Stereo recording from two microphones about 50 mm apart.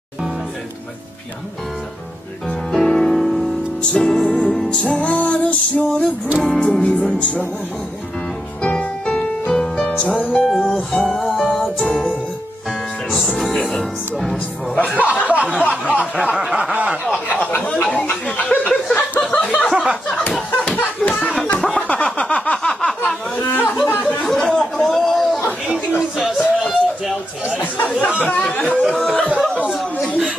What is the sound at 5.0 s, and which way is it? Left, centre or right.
Music, left.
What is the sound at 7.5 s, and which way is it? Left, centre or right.
Music, centre.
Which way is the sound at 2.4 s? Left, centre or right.
Centre.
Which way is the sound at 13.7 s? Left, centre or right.
Centre.